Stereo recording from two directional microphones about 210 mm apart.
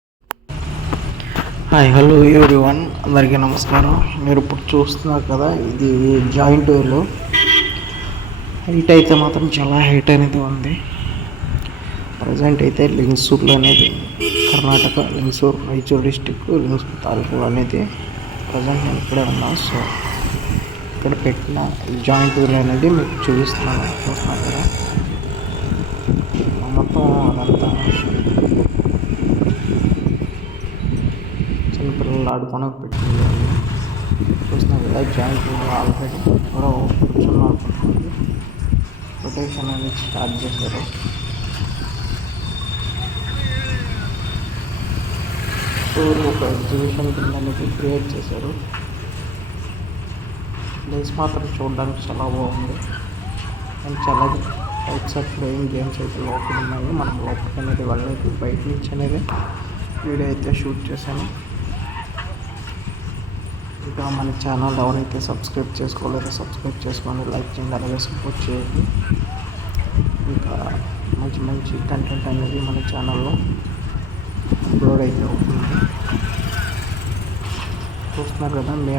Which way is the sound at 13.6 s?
35° left (ahead or behind).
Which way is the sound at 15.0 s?
30° right (ahead or behind).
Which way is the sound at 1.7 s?
35° right (ahead or behind).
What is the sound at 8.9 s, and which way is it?
A man's voice, 30° right (ahead or behind).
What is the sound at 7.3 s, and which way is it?
Toot, 35° right (ahead or behind).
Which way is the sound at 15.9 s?
35° right (ahead or behind).